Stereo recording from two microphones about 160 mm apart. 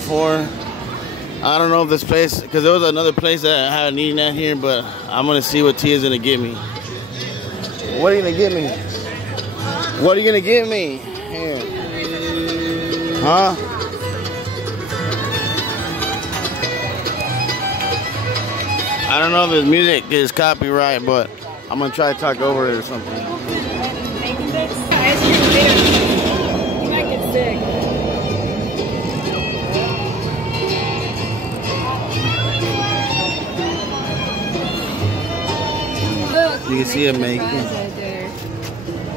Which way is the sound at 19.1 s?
10° left (ahead or behind).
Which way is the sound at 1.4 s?
40° left (ahead or behind).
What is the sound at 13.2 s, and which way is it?
Speech, 10° left (ahead or behind).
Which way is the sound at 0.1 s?
Centre (ahead or behind).